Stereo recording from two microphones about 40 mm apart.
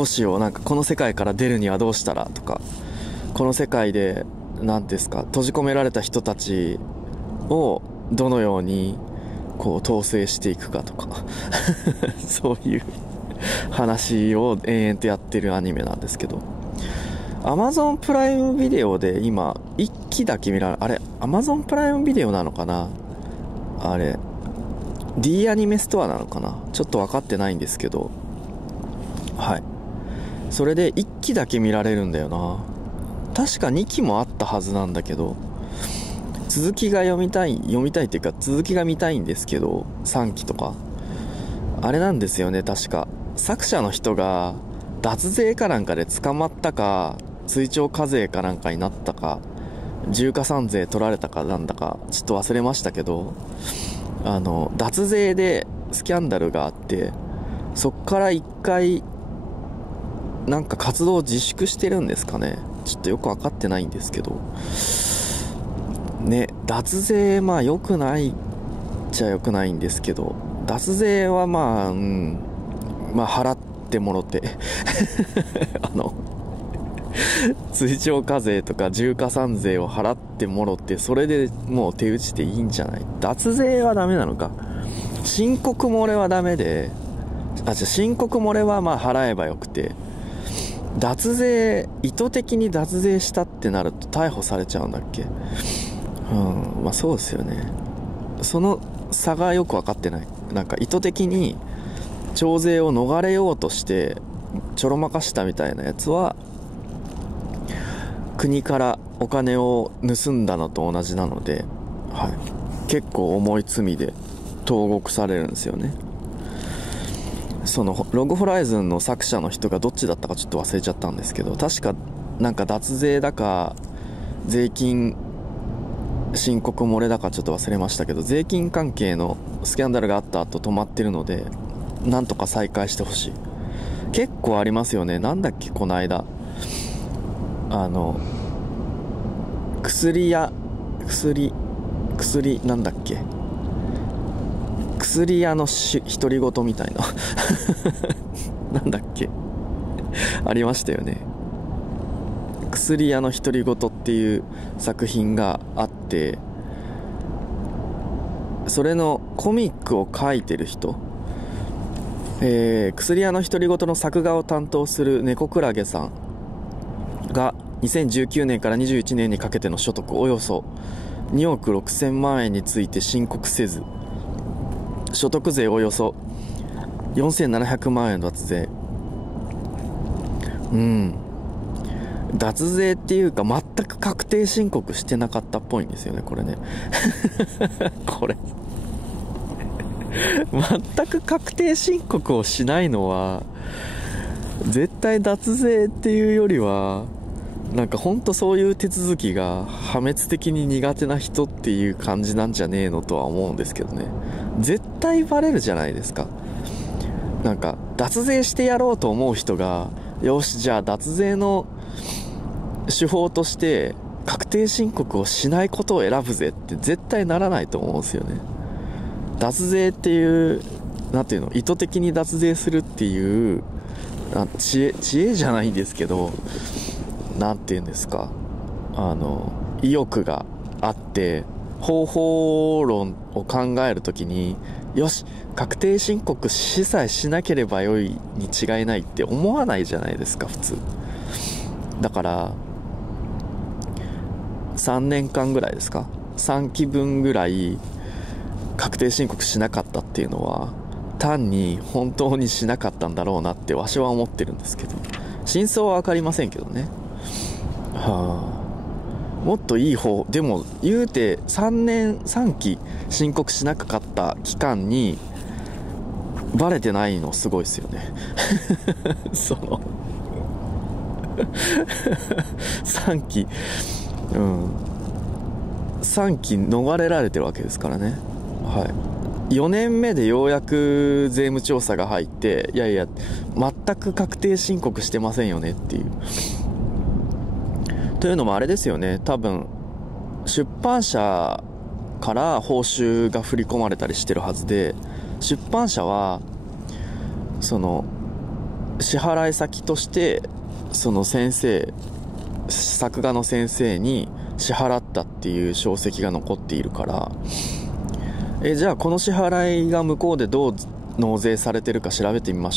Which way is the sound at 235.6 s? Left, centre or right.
Left.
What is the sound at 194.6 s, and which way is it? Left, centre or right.
Speech, left.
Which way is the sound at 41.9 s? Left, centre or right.
Centre.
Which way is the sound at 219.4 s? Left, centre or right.
Left.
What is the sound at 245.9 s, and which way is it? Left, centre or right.
Speech, centre.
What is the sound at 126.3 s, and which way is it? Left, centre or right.
Speech, left.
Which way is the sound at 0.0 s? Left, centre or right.
Centre.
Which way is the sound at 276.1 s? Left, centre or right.
Centre.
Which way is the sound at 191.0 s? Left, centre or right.
Centre.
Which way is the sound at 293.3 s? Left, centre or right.
Centre.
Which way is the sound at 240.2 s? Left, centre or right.
Left.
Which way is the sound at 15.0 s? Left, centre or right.
Centre.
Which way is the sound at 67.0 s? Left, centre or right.
Left.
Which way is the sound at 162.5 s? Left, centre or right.
Centre.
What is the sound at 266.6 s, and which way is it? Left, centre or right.
Speech, centre.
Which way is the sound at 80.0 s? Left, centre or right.
Left.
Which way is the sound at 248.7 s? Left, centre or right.
Left.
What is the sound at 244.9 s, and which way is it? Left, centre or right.
Speech, left.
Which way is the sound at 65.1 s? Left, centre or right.
Centre.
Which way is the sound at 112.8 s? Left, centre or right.
Left.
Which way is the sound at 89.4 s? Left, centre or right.
Left.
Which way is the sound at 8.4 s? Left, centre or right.
Centre.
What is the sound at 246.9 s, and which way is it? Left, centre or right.
Speech, centre.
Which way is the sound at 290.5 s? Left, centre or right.
Centre.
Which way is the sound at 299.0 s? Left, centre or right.
Centre.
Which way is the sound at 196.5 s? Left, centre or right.
Centre.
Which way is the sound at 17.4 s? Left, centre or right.
Left.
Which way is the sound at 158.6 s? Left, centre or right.
Left.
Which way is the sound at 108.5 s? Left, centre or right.
Centre.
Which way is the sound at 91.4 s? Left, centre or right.
Left.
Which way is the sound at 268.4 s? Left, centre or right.
Centre.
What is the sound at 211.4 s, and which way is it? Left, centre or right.
Speech, centre.